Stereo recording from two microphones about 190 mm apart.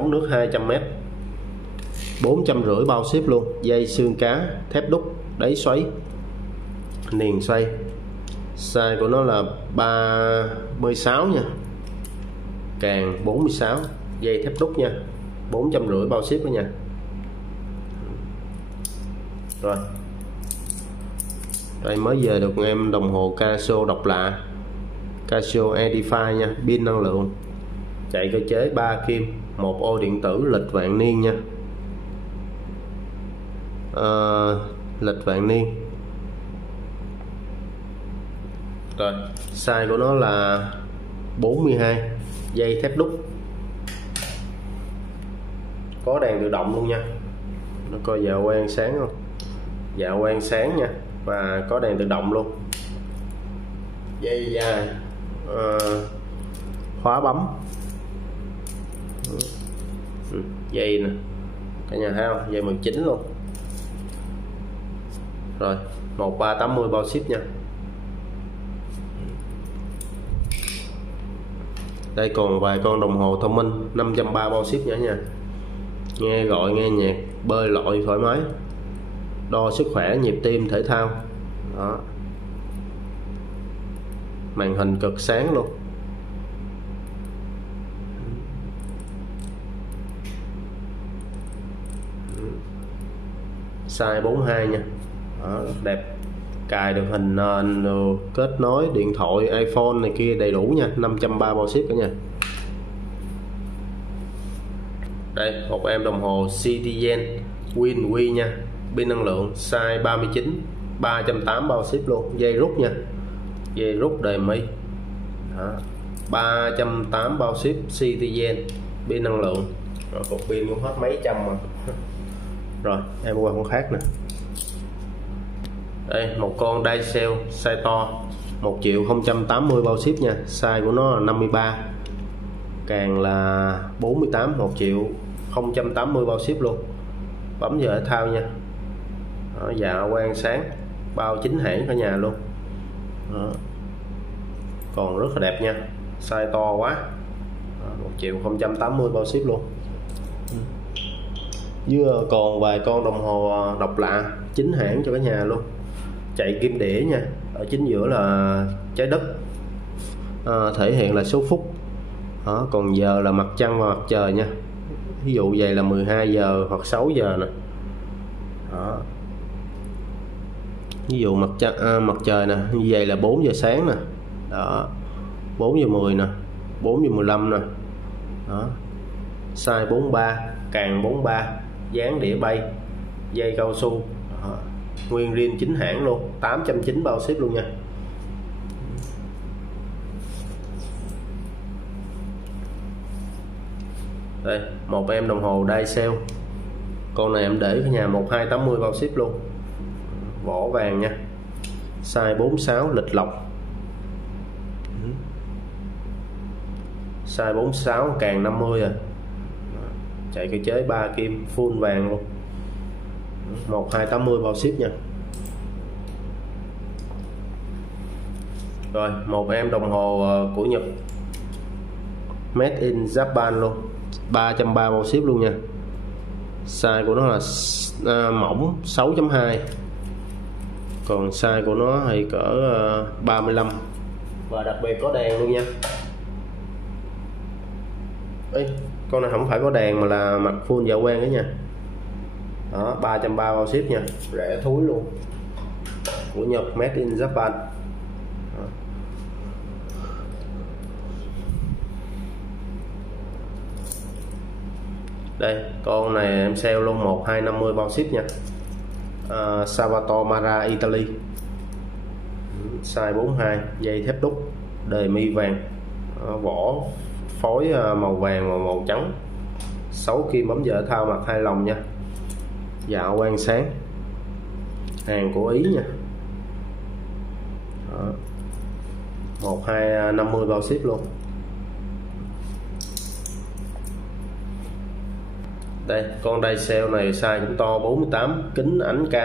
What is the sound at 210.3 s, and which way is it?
Speech, 10° right (ahead or behind).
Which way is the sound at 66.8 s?
5° right (ahead or behind).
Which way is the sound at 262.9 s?
10° right (ahead or behind).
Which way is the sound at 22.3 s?
25° right (ahead or behind).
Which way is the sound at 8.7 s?
25° right (ahead or behind).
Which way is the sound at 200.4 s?
10° right (ahead or behind).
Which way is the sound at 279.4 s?
15° right (ahead or behind).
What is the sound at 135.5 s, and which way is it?
Speech, 5° right (ahead or behind).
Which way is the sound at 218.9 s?
10° right (ahead or behind).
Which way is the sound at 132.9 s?
20° right (ahead or behind).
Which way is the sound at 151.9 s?
45° right (ahead or behind).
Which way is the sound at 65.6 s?
25° right (ahead or behind).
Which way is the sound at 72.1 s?
20° right (ahead or behind).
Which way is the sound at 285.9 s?
10° right (ahead or behind).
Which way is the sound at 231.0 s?
35° right (ahead or behind).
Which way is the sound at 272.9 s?
15° right (ahead or behind).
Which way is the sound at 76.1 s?
25° right (ahead or behind).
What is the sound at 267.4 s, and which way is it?
Speech, 10° right (ahead or behind).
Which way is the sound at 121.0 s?
5° left (ahead or behind).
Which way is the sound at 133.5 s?
20° right (ahead or behind).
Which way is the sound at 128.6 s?
25° right (ahead or behind).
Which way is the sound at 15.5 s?
10° right (ahead or behind).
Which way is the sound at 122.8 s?
25° right (ahead or behind).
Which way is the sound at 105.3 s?
5° right (ahead or behind).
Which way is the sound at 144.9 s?
20° right (ahead or behind).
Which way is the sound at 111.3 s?
5° right (ahead or behind).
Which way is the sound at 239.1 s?
Centre (ahead or behind).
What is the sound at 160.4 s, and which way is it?
Speech, 20° right (ahead or behind).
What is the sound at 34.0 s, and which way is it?
Speech, 20° right (ahead or behind).